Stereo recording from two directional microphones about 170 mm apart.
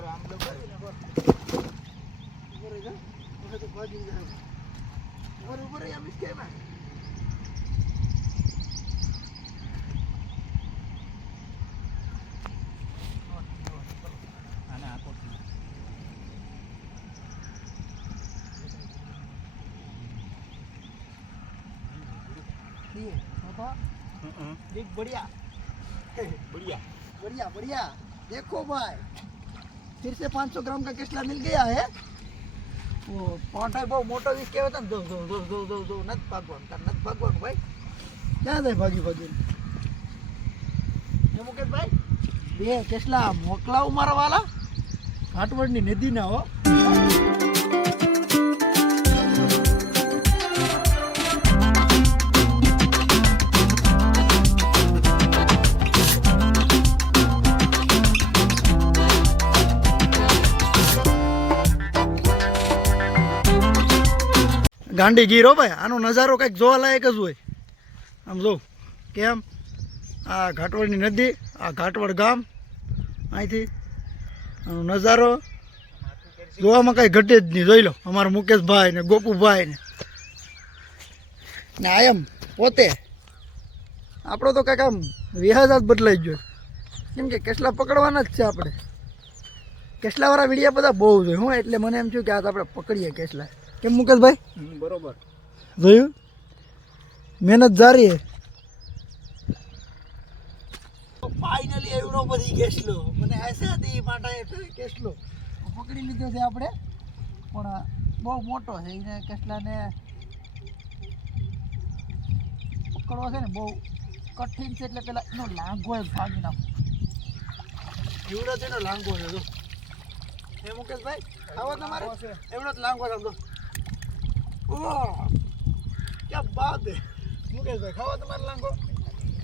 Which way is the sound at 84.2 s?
5° right (ahead or behind).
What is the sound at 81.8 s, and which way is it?
Speech, 65° right (ahead or behind).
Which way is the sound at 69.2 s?
5° left (ahead or behind).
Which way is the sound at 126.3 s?
5° right (ahead or behind).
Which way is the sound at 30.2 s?
5° right (ahead or behind).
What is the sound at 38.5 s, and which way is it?
Speech, 10° right (ahead or behind).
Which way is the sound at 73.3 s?
30° left (ahead or behind).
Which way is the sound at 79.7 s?
15° right (ahead or behind).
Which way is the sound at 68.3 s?
5° left (ahead or behind).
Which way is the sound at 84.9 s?
10° right (ahead or behind).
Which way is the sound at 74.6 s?
15° left (ahead or behind).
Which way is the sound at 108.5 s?
10° right (ahead or behind).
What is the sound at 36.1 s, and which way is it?
Speech, 5° right (ahead or behind).